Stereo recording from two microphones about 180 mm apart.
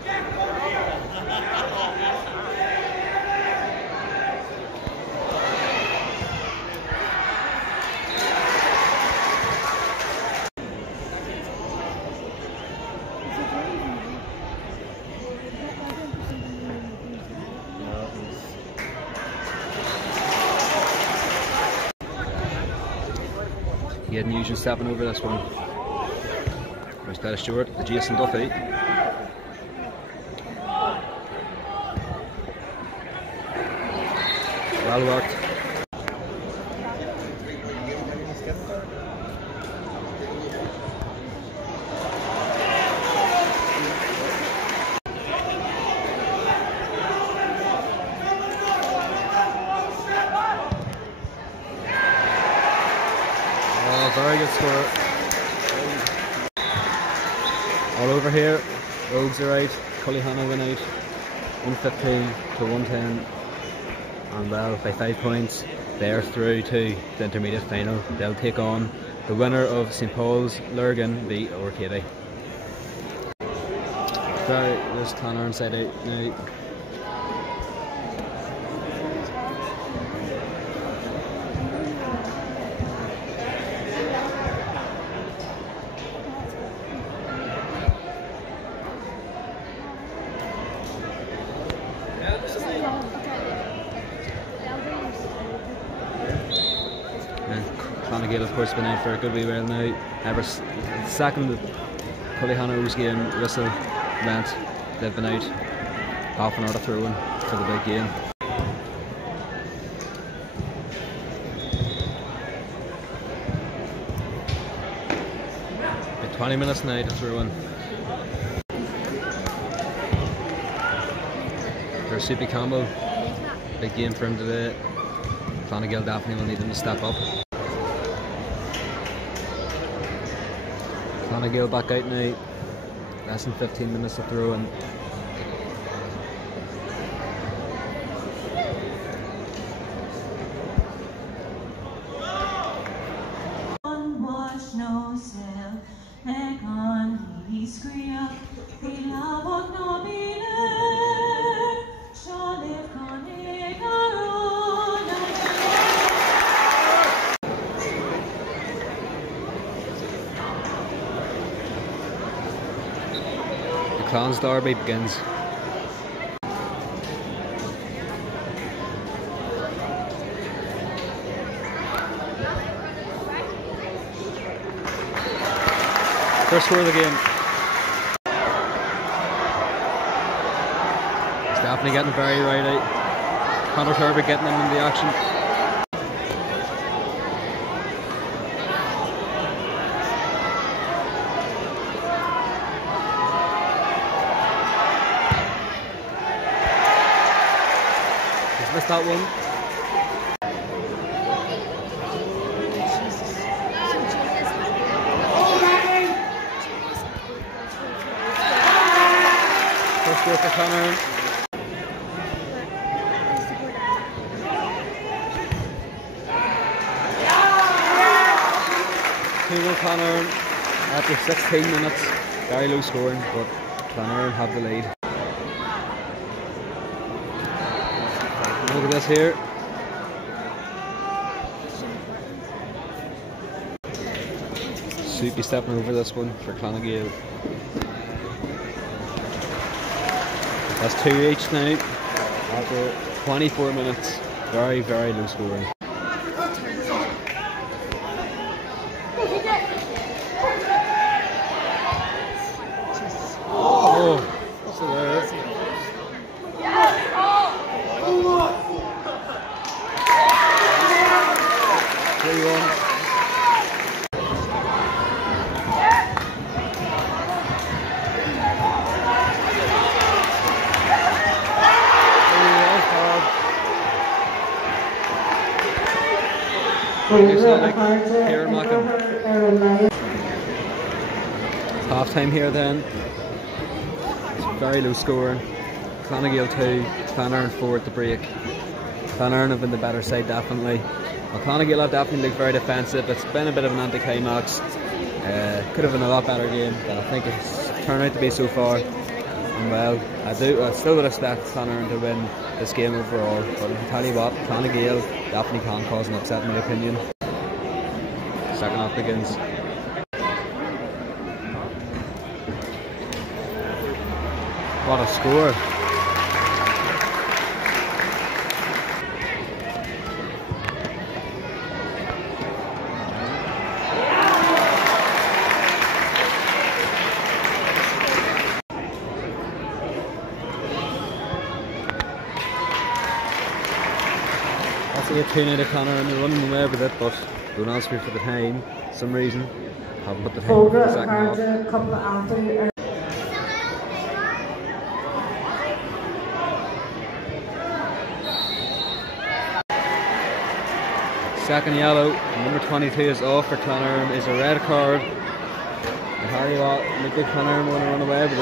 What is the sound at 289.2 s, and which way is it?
Speech, 15° right (ahead or behind).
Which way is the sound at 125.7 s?
Centre (ahead or behind).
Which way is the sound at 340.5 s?
10° right (ahead or behind).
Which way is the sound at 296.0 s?
20° right (ahead or behind).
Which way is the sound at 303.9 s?
15° right (ahead or behind).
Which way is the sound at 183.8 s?
Centre (ahead or behind).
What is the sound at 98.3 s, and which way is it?
Speech, centre (ahead or behind).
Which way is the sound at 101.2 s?
Centre (ahead or behind).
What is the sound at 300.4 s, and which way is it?
Speech, 15° right (ahead or behind).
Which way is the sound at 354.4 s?
5° right (ahead or behind).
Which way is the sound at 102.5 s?
Centre (ahead or behind).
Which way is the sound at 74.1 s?
20° left (ahead or behind).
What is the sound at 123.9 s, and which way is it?
Speech, centre (ahead or behind).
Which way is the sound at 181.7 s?
5° left (ahead or behind).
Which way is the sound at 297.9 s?
15° right (ahead or behind).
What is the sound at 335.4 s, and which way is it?
Speech, 25° right (ahead or behind).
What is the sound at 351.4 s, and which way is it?
Speech, centre (ahead or behind).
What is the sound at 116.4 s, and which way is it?
Speech, centre (ahead or behind).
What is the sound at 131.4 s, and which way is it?
Speech, 20° left (ahead or behind).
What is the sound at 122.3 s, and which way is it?
Speech, 5° right (ahead or behind).